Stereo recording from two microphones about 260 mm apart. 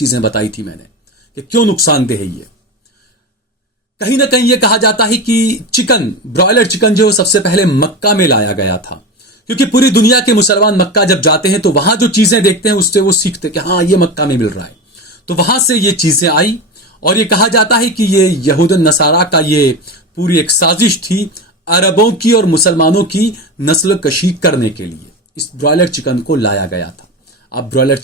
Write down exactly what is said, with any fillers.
चीजें बताई थी मैंने कि क्यों नुकसानदेह है ये। कहीं ना कहीं ये कहा जाता है कि चिकन, ब्रॉयलर चिकन जो सबसे पहले मक्का में लाया गया था, क्योंकि पूरी दुनिया के मुसलमान मक्का जब जाते हैं तो वहां जो चीजें देखते हैं उससे वो सीखते कि हाँ ये मक्का में मिल रहा है, तो वहां से ये चीजें आई। और ये कहा जाता है कि ये यहूद नसारा का ये पूरी एक साजिश थी अरबों की और मुसलमानों की नस्ल कशी करने के लिए, इस ब्रॉयलर चिकन को लाया गया था। आप ब्रॉयलर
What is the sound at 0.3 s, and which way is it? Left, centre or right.
Speech, left.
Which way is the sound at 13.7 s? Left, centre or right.
Left.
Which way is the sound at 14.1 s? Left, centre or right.
Left.